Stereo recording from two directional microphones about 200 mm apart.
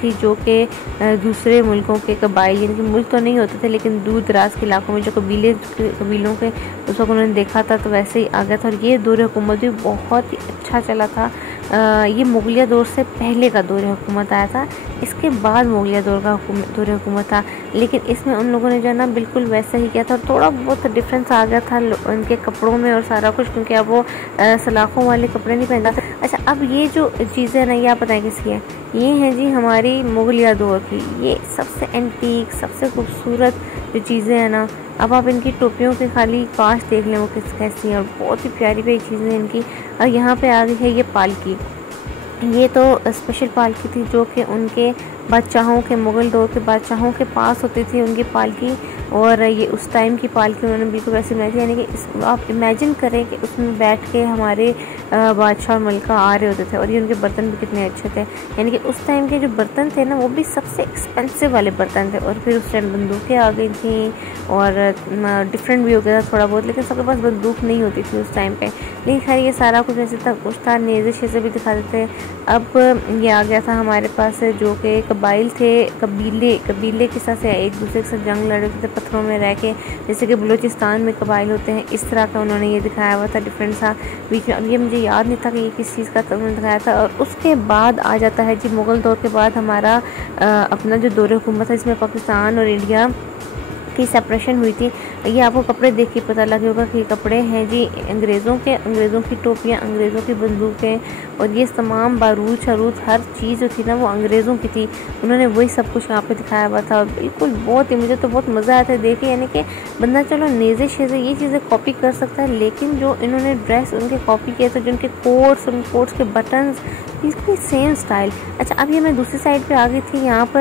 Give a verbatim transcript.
थी जो कि दूसरे मुल्कों के कबाइल, यानी कि मुल्क तो नहीं होते थे लेकिन दूर दराज के इलाकों में जो कबीले कबीलों के उस वक्त उन्होंने देखा था तो वैसे ही आ गया था। और ये दौर हुकूमत भी बहुत ही अच्छा चला था। आ, ये मुगलिया दौर से पहले का दौर हुकूमत आया था, इसके बाद मुगलिया दौर का दौर हुकूमत था, लेकिन इसमें उन लोगों ने जो है ना बिल्कुल वैसा ही किया था। और थोड़ा बहुत डिफरेंस आ गया था उनके कपड़ों में और सारा कुछ, क्योंकि अब वो सलाखों वाले कपड़े नहीं पहनता था। अच्छा, अब ये जो चीज़ें ना, ये आप बताएं किसकी है? ये हैं जी हमारी मुगलिया दौर की। ये सबसे एंटीक, सबसे खूबसूरत जो चीज़ें हैं ना, अब आप इनकी टोपियों के खाली काश देख लें वो किस कैसी हैं, और बहुत ही प्यारी प्यारी चीज़ें इनकी। और यहाँ पे आ गई है ये पालकी। ये तो स्पेशल पालकी थी जो कि उनके बादशाहों के, मुग़ल दौर के बादशाहों के पास होती थी उनकी पालकी, और ये उस टाइम की पालकी उन्होंने बिल्कुल वैसे बनाई थी। यानी कि इस आप इमेजिन करें कि उसमें बैठ के हमारे बादशाह और मलिका आ रहे होते थे, और ये उनके बर्तन भी कितने अच्छे थे। यानी कि उस टाइम के जो बर्तन थे ना वो भी सबसे एक्सपेंसिव वाले बर्तन थे। और फिर उस टाइम बंदूकें आ गई थी और डिफरेंट भी हो गया था थोड़ा बहुत, लेकिन सबके पास बंदूक नहीं होती थी उस टाइम पे। लेकिन खैर ये सारा कुछ ऐसे था, कुछ था, नेज़े शेज़े भी दिखा देते। अब ये आ गया था हमारे पास जो कि कबाइल थे, कबीले कबीले के साथ एक दूसरे के साथ जंग लड़ रहे थे पत्थरों में रह के, जैसे कि बलूचिस्तान में कबाइल होते हैं, इस तरह का उन्होंने ये दिखाया हुआ था, डिफरेंट सा बीच में। अब ये मुझे याद नहीं था कि ये किस चीज़ का उन्होंने दिखाया था। और उसके बाद आ जाता है जी मुग़ल दौर के बाद हमारा आ, अपना जो दौर हुकूमत है, इसमें पाकिस्तान और इंडिया की सेपरेशन हुई थी। ये आपको कपड़े देख के पता लगे होगा कि ये कपड़े हैं जी अंग्रेज़ों के, अंग्रेज़ों की टोपियाँ, अंग्रेज़ों की बंदूकें, और ये तमाम बारूद शरूद हर चीज़ जो थी ना वो अंग्रेज़ों की थी। उन्होंने वही सब कुछ यहाँ पे दिखाया हुआ था। बिल्कुल बहुत ही, मुझे तो बहुत मज़ा आया था देखे। यानी कि बंदा चलो नेज़े शेज़े ये चीज़ें कॉपी कर सकता है, लेकिन जो इन्होंने ड्रेस उनके कॉपी किए थे, जो उनके कोट्स, उन कोट्स के बटन्स बिल्कुल सेम स्टाइल। अच्छा, अब ये मैं दूसरी साइड पर आ गई थी। यहाँ पर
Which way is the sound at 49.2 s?
15° left (ahead or behind).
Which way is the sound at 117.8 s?
15° left (ahead or behind).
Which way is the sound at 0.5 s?
15° left (ahead or behind).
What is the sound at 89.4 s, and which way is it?
Speech, 25° left (ahead or behind).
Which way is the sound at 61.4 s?
15° left (ahead or behind).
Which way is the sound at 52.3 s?
15° left (ahead or behind).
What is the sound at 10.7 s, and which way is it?
Speech, 15° left (ahead or behind).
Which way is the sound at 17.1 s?
15° left (ahead or behind).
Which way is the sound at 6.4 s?
15° left (ahead or behind).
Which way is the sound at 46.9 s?
15° left (ahead or behind).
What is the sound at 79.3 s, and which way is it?
Speech, 15° left (ahead or behind).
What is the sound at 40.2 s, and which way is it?
A woman's voice, 20° left (ahead or behind).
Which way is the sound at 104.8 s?
15° left (ahead or behind).